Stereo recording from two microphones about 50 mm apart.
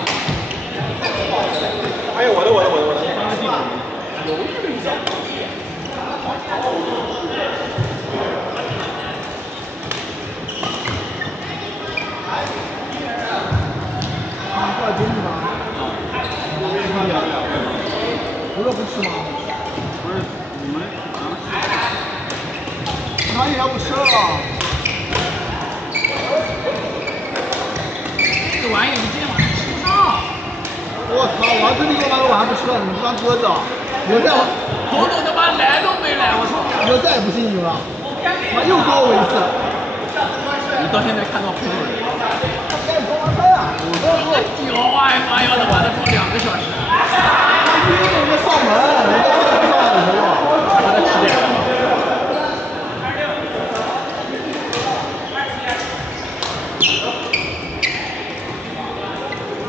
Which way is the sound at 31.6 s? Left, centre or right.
Right.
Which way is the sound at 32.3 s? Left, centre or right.
Right.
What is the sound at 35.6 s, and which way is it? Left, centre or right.
Speech, centre.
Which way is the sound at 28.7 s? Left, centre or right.
Left.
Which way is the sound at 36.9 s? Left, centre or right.
Right.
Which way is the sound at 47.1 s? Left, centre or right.
Right.